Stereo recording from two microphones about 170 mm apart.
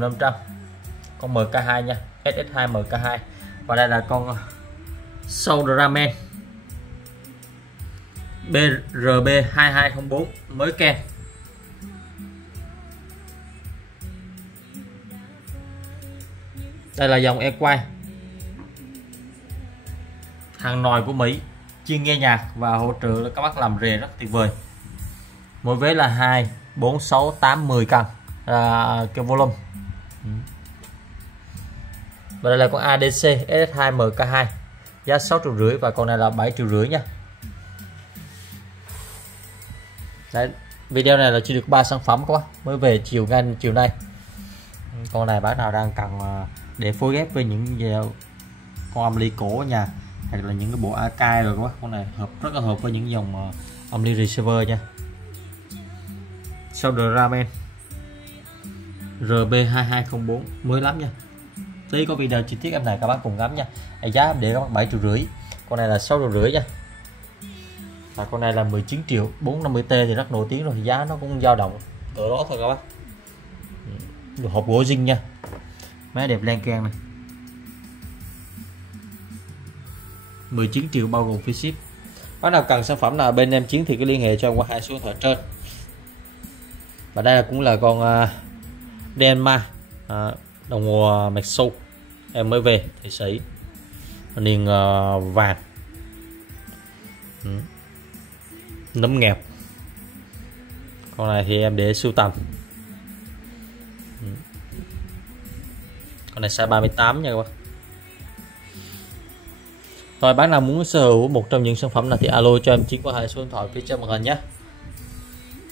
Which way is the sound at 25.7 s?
15° right (ahead or behind).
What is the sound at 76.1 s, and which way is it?
Speech, 20° right (ahead or behind).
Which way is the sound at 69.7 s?
20° right (ahead or behind).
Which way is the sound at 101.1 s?
40° right (ahead or behind).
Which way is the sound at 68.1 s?
25° right (ahead or behind).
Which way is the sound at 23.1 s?
25° right (ahead or behind).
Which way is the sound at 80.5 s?
35° right (ahead or behind).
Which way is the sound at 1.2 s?
25° right (ahead or behind).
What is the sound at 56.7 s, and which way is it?
Speech, 15° right (ahead or behind).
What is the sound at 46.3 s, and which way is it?
Speech, 15° right (ahead or behind).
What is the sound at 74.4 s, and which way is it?
Speech, 40° right (ahead or behind).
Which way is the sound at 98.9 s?
55° right (ahead or behind).